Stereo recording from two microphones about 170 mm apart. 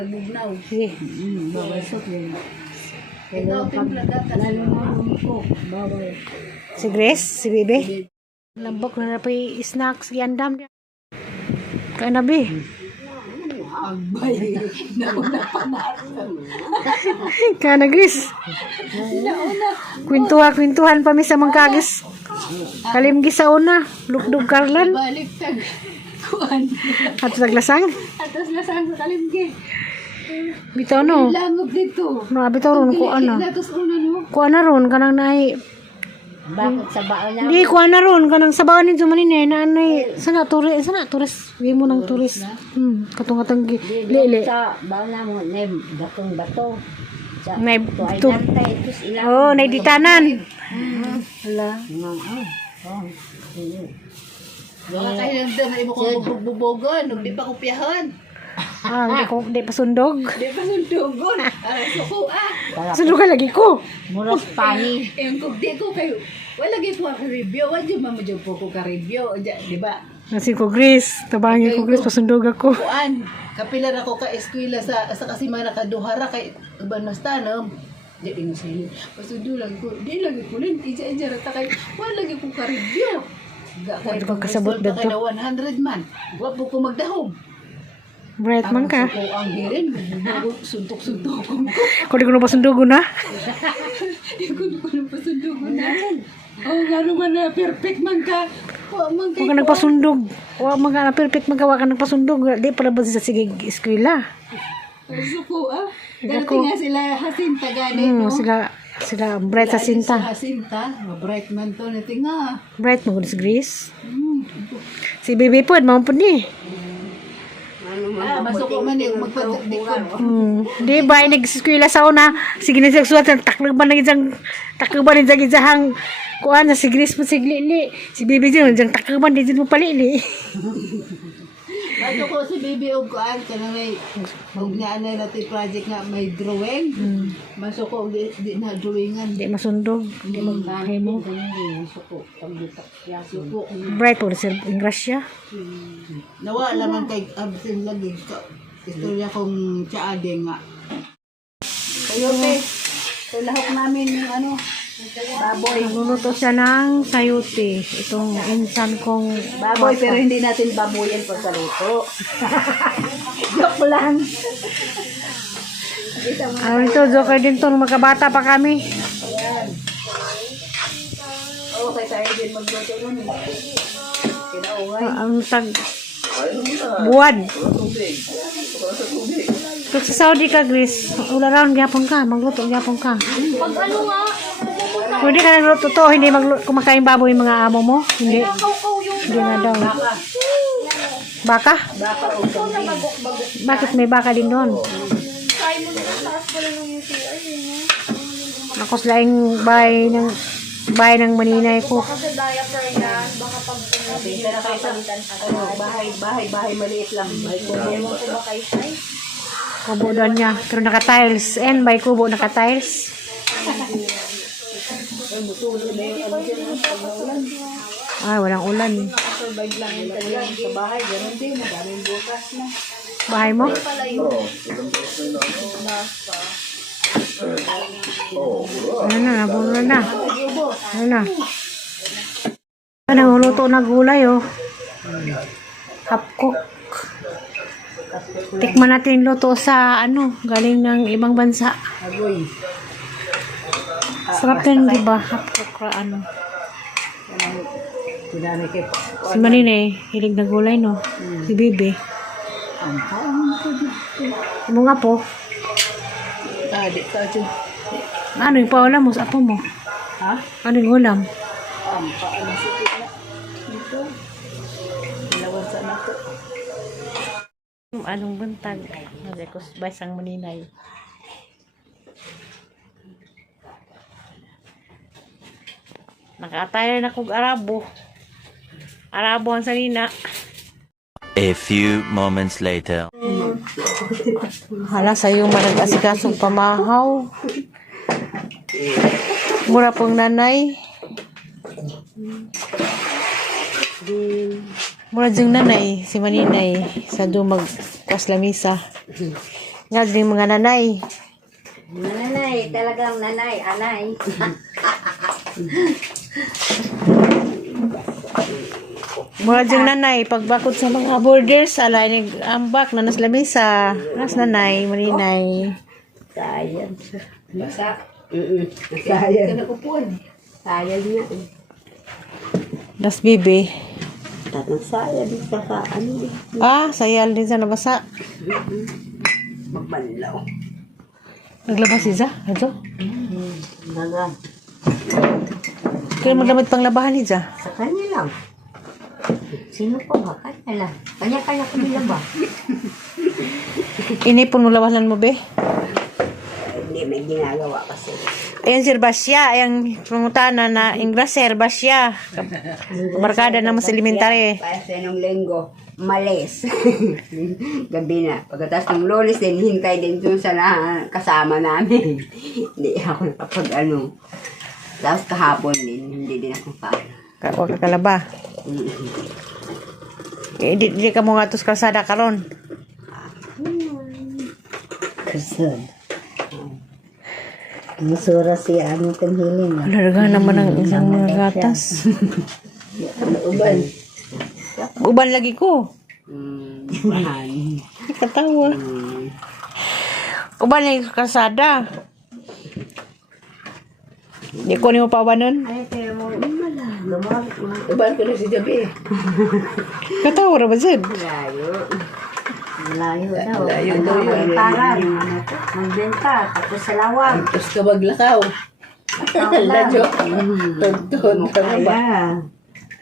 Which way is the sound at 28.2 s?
5° left (ahead or behind).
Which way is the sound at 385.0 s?
25° left (ahead or behind).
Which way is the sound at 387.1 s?
40° left (ahead or behind).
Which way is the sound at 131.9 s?
15° left (ahead or behind).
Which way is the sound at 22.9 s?
20° left (ahead or behind).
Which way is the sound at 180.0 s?
30° left (ahead or behind).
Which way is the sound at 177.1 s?
20° left (ahead or behind).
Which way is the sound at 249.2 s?
35° left (ahead or behind).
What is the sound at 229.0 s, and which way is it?
Speech, 15° left (ahead or behind).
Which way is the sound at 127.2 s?
5° right (ahead or behind).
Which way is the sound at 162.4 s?
25° left (ahead or behind).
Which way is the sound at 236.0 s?
15° left (ahead or behind).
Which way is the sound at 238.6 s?
20° left (ahead or behind).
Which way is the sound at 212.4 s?
25° left (ahead or behind).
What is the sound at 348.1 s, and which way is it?
Speech, 20° left (ahead or behind).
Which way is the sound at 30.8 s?
Centre (ahead or behind).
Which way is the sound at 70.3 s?
15° left (ahead or behind).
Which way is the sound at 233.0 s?
15° left (ahead or behind).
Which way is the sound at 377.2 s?
20° left (ahead or behind).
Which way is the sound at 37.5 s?
25° left (ahead or behind).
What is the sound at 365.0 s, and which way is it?
Cutlery, centre (ahead or behind).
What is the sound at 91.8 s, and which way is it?
Speech, 20° left (ahead or behind).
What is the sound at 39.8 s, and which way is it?
Speech, 15° left (ahead or behind).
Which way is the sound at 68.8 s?
75° left (ahead or behind).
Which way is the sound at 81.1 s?
15° left (ahead or behind).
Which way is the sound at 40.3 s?
25° left (ahead or behind).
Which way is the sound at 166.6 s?
15° left (ahead or behind).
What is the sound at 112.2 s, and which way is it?
Speech, 10° left (ahead or behind).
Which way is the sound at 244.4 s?
35° left (ahead or behind).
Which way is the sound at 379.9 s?
20° left (ahead or behind).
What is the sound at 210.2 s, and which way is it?
A woman's voice, 20° left (ahead or behind).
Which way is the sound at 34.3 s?
25° left (ahead or behind).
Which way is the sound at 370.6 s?
20° left (ahead or behind).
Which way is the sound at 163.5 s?
10° left (ahead or behind).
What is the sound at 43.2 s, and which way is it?
A woman's voice, 25° left (ahead or behind).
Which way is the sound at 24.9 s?
Centre (ahead or behind).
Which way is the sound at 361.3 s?
Centre (ahead or behind).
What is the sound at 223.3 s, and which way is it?
Speech, 15° left (ahead or behind).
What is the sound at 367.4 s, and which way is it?
Speech, 15° left (ahead or behind).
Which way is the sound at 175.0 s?
20° left (ahead or behind).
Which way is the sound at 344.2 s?
15° left (ahead or behind).